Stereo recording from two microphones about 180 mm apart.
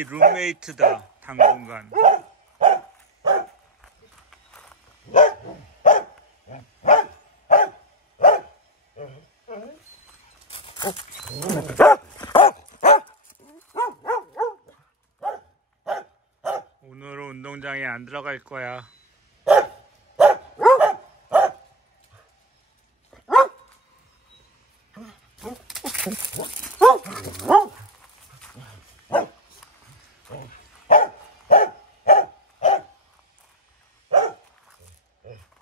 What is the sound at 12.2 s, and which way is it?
Dog, 25° left (ahead or behind).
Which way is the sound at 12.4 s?
45° left (ahead or behind).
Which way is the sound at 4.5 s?
5° left (ahead or behind).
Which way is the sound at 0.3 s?
5° right (ahead or behind).